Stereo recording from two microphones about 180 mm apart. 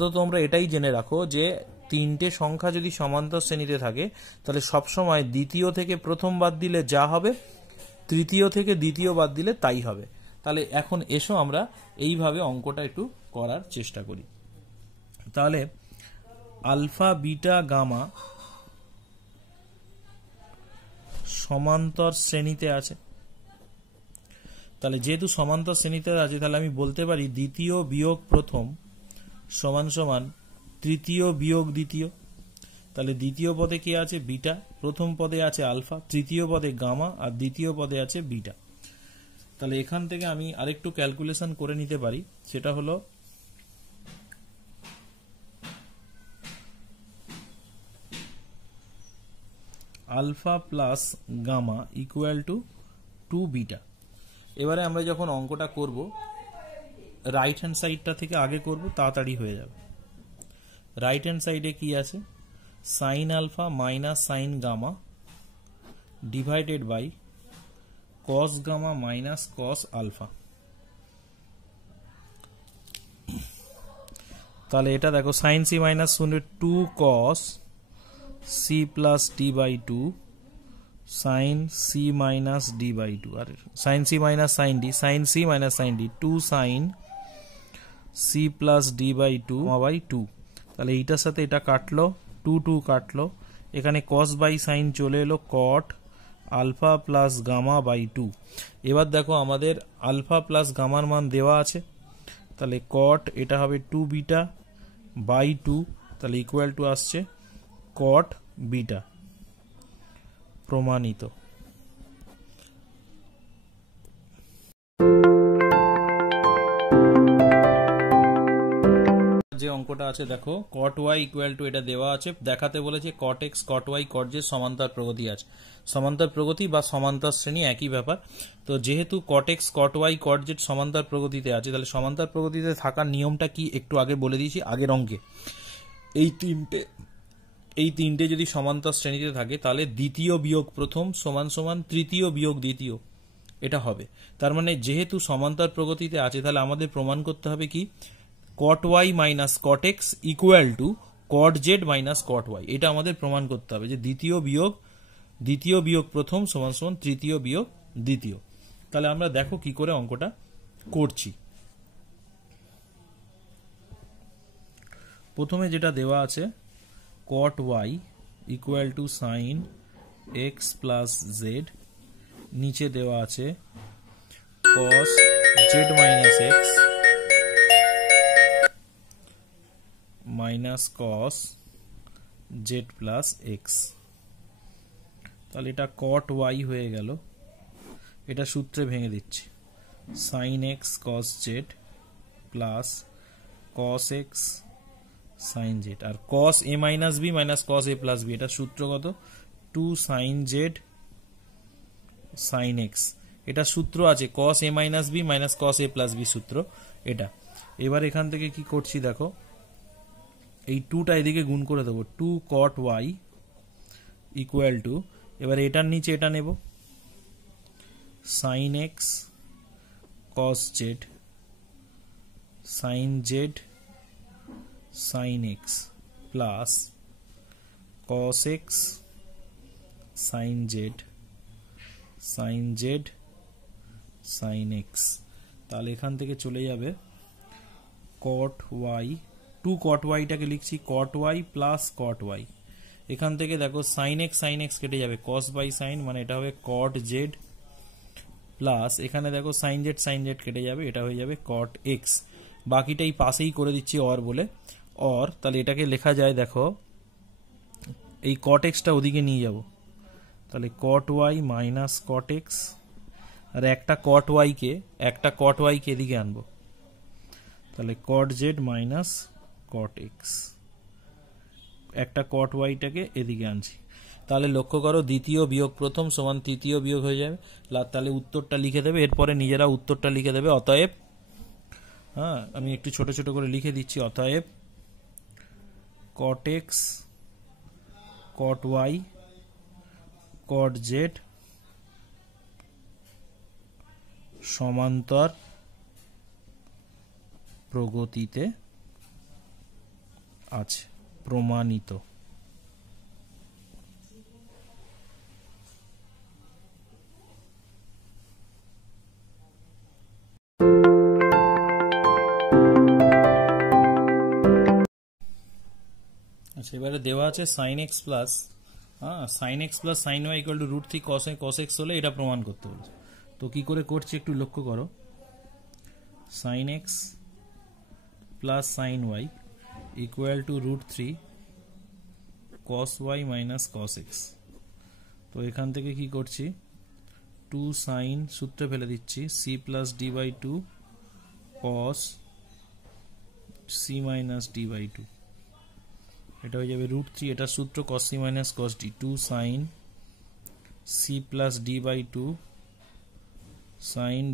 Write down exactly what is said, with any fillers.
তো তোমরা এটাই জেনে রাখো যে তিনটে সংখ্যা যদি সমান্তর শ্রেণীতে থাকে তাহলে সবসময় দ্বিতীয় থেকে প্রথম বাদ দিলে যা হবে, তৃতীয় থেকে দ্বিতীয় বাদ দিলে তাই হবে। তাহলে এখন এসো আমরা এইভাবে অঙ্কটা একটু করার চেষ্টা করি। তাহলে আলফা বিটা গামা সমান্তর শ্রেণীতে আছে, তাহলে যেহেতু সমান্তর শ্রেণীতে আছে তাহলে আমি বলতে পারি দ্বিতীয় বিয়োগ প্রথম সমান সমান তৃতীয় বিয়োগ দ্বিতীয়। তাহলে দ্বিতীয় পদে কি আছে? বিটা, প্রথম পদে আছে আলফা, তৃতীয় পদে গামা আর দ্বিতীয় পদে আছে বিটা। তাহলে এখান থেকে আমি আরেকটু ক্যালকুলেশন করে নিতে পারি, সেটা হলো alpha plus gamma equal to two beta. এবারে আমরা যখন অঙ্কটা করব রাইট হ্যান্ড সাইডটা থেকে আগে করব, তাড়াতাড়ি হয়ে যাবে। রাইট হ্যান্ড সাইডে কি আছে? Sine alpha minus sine gamma divided by cos gamma minus cos alpha. তাহলে এটা দেখো সাইন সি মাইনাস শুনে two cos C plus D by two sign C minus D by two, R sign C minus sine D, sign C minus sine D, two sign C plus D by two by two. তাহলে এইটার সাথে এটা কাটলো, two two কাটলো, এখানে কস by sine চলে এলো কট alpha plus gamma by two. এবার দেখো আমাদের আলফা প্লাস গামার মান দেওয়া আছে, তাহলে কট এটা হবে টু বিটা বাই টু, তাহলে ইকুয়াল টু আসছে কট বিটা প্রমাণিত। যে অঙ্কটা আছে দেখো কট ওয়াই ইকুয়াল টু এটা দেওয়া আছে, দেখাতে বলেছে কট এক্স কট ওয়াই কট জে সমান্তর প্রগতি আছে। সমান্তর প্রগতি বা সমান্তর শ্রেণী একই ব্যাপার। তো যেহেতু কট এক্স কট ওয়াই কট জেড সমান্তর প্রগতিতে আছে, তাহলে সমান্তর প্রগতিতে থাকার নিয়মটা কি একটু আগে বলে দিয়েছি আগের অঙ্কে। এই তিনটে এই তিনটে যদি সমান্তর শ্রেণীতে থাকে তাহলে দ্বিতীয় বিয়োগ প্রথম সমান সমান তৃতীয় বিয়োগ দ্বিতীয়, এটা হবে। তার মানে যেহেতু সমান্তর প্রগতিতে আছে তাহলে আমাদের প্রমাণ করতে হবে কি কট Y minus cot x equal to caught Z minus caught Y. এটা আমাদের প্রমাণ করতে হবে যে দ্বিতীয় বিয়োগ দ্বিতীয় বিয়োগ প্রথম সমান সমান তৃতীয় বিয়োগ দ্বিতীয়। তাহলে আমরা দেখো কি করে অঙ্কটা করছি। প্রথমে যেটা দেওয়া আছে কট Y equal to sine x plus Z, নিচে দেওয়া আছে কস Z minus x minus cos Z plus x. তাহলে এটা কট ওয়াই হয়ে গেল, এটা সূত্রে ভেঙে দিচ্ছি, সাইন এক্স কস Z plus cos x sign Z, আর কস এ মাইনাস বি মাইনাস কস এ প্লাস বি, এটা সূত্র কত, two sign Z sine x, এটা সূত্র আছে কস এ মাইনাস বি মাইনাস কস এ প্লাস বি সূত্র এটা। এবার এখান থেকে কি করছি দেখো, এই টুটা এদিকে গুণ করে দেবো, two caught Y equal to, এবার এটার নিচে এটা নেব সাইন এক্স কস Z sign Z sine x plus cos x sign Z sign Z sine x. তাহলে এখান থেকে চলে যাবে কট ওয়াই, টু কট ওয়াইটাকে লিখছি কট ওয়াই প্লাস কট ওয়াই, এখান থেকে দেখো সাইন এক্স সাইন এক্স কেটে যাবে, কস বাই সাইন মানে এটা হবে কট জেড প্লাস এখানে দেখো সাইন জেড সাইন জেড কেটে যাবে, এটা হয়ে যাবে কট এক্স। বাকিটাই পাশেই করে দিচ্ছি অর বলে, অর, তাহলে এটাকে লেখা যায় দেখো, এই কট এক্সটা ওদিকে নিয়ে যাব, তাহলে কট ওয়াই মাইনাস কট এক্স, আর একটা কট ওয়াইকে একটা কট ওয়াইকে এদিকে আনবো, তাহলে কট জেড মাইনাস কট এক্স, একটা কট ওয়াইটাকে এদিকে আনছি। তাহলে লক্ষ্য করো দ্বিতীয় বিয়োগ প্রথম সমান তৃতীয় বিয়োগ হয়ে যাবে, তাহলে উত্তরটা লিখে দেবে, এরপরে নিজেরা উত্তরটা লিখে দেবে। অতএব, হ্যাঁ আমি একটু ছোট ছোট করে লিখে দিচ্ছি, অতএব কট এক্স কট ওয়াই কট জেড সমান্তর প্রগতিতে আছে, প্রমাণিত। আচ্ছা, এবারে দেওয়া আছে সাইন এক্স প্লাস, হ্যাঁ sine x plus sin y equal to root three cos cos x হলে এটা প্রমাণ করতে বলছে। তো কি করে করছি একটু লক্ষ্য করো, sine x plus sin y equal to root three cos Y minus cos x. তো এখান থেকে কি করছি, টু সাইন সূত্রে ফেলে দিচ্ছি, C plus D by two cos C minus D by two, এটা হয়ে যাবে রুট থ্রি, এটা সূত্র কস C minus cos D, two sign C plus D by two sign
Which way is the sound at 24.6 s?
45° right (ahead or behind).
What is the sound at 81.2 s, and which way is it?
Speech, 55° right (ahead or behind).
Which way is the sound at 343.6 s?
60° right (ahead or behind).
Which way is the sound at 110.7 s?
45° right (ahead or behind).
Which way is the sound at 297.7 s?
60° right (ahead or behind).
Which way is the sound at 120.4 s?
45° right (ahead or behind).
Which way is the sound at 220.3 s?
55° right (ahead or behind).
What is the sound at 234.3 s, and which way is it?
Speech, 50° right (ahead or behind).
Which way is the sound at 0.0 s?
25° right (ahead or behind).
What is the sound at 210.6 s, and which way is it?
Speech, 55° right (ahead or behind).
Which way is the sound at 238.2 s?
50° right (ahead or behind).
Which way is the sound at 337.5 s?
60° right (ahead or behind).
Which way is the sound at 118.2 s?
Centre (ahead or behind).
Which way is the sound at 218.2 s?
55° right (ahead or behind).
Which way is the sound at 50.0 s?
55° right (ahead or behind).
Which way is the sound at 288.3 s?
60° right (ahead or behind).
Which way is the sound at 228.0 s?
50° right (ahead or behind).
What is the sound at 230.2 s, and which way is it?
Speech, 50° right (ahead or behind).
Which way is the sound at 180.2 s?
50° right (ahead or behind).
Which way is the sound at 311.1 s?
Centre (ahead or behind).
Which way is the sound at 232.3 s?
50° right (ahead or behind).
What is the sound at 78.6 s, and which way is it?
Speech, 55° right (ahead or behind).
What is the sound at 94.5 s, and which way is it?
Speech, 50° right (ahead or behind).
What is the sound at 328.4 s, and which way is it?
Speech, 60° right (ahead or behind).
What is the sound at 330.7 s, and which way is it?
Speech, 60° right (ahead or behind).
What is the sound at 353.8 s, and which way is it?
Speech, 55° right (ahead or behind).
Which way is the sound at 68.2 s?
45° right (ahead or behind).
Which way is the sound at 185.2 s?
55° right (ahead or behind).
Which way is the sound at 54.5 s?
25° right (ahead or behind).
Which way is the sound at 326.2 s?
60° right (ahead or behind).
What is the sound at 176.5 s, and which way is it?
Music, 50° left (ahead or behind).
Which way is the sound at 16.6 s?
50° right (ahead or behind).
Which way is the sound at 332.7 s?
60° right (ahead or behind).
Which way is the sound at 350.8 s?
55° right (ahead or behind).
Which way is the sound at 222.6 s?
55° right (ahead or behind).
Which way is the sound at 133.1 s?
35° right (ahead or behind).